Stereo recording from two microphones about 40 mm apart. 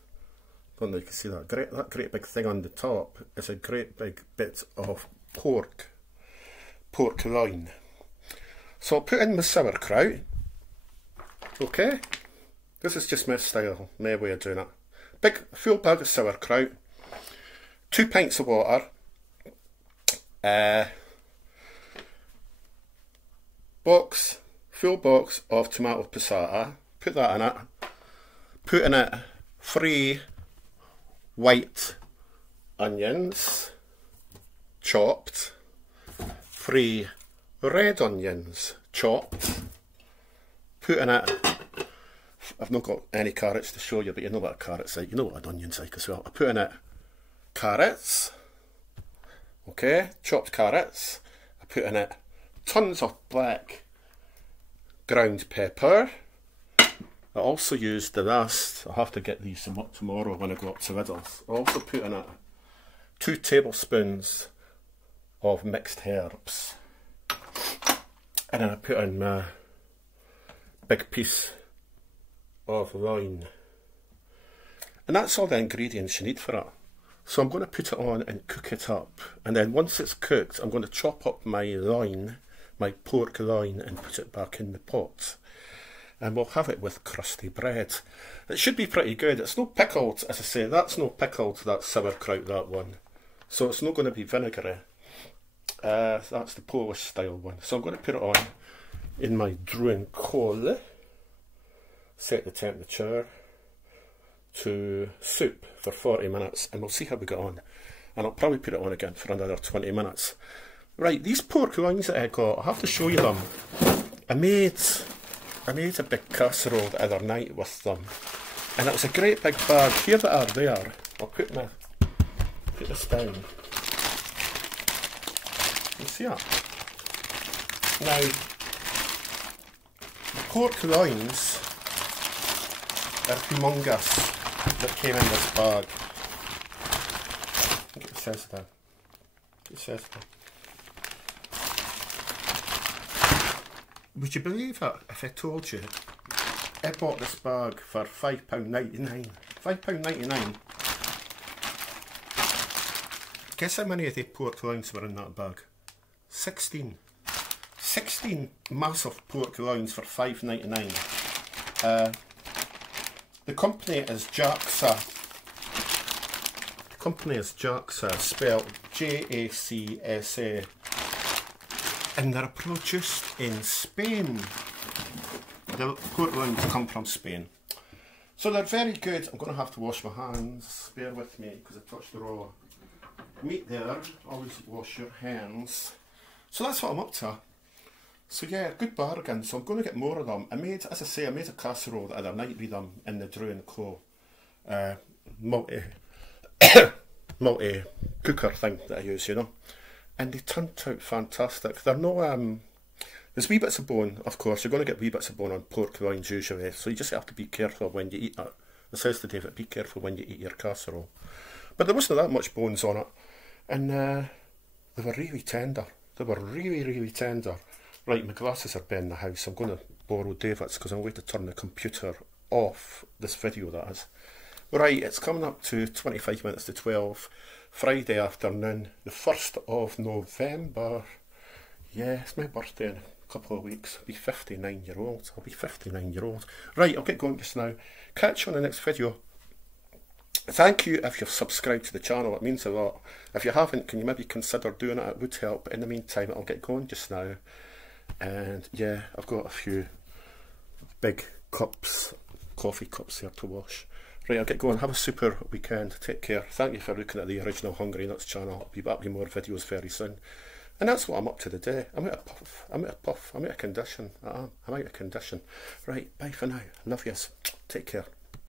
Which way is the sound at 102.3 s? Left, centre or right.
Right.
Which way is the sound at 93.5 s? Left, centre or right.
Left.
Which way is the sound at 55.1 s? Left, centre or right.
Centre.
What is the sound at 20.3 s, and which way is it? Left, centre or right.
Speech, centre.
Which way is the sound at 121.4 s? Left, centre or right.
Right.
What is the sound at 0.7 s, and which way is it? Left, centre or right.
Speech, right.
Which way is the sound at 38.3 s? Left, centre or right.
Centre.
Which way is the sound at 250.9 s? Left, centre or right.
Left.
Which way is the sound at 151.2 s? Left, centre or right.
Centre.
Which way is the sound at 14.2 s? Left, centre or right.
Centre.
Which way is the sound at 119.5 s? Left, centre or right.
Centre.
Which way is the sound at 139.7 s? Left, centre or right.
Centre.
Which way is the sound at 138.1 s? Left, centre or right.
Centre.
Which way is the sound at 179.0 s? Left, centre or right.
Centre.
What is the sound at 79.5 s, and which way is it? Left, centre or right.
Speech, centre.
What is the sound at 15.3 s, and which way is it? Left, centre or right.
Speech, right.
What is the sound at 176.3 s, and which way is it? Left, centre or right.
Speech, left.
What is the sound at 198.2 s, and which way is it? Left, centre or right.
Speech, right.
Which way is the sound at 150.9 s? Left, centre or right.
Centre.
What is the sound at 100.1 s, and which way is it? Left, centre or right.
Speech, right.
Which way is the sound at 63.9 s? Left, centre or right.
Right.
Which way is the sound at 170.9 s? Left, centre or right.
Centre.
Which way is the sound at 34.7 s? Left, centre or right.
Centre.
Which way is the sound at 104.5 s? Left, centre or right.
Right.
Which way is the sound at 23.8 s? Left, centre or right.
Right.